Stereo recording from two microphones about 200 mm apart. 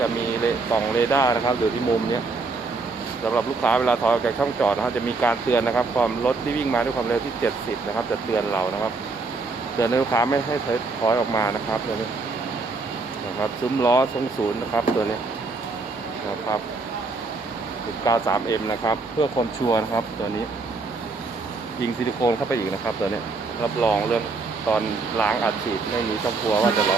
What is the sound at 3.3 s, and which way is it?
Speech, 5° left (ahead or behind).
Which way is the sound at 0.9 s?
15° left (ahead or behind).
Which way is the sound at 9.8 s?
15° left (ahead or behind).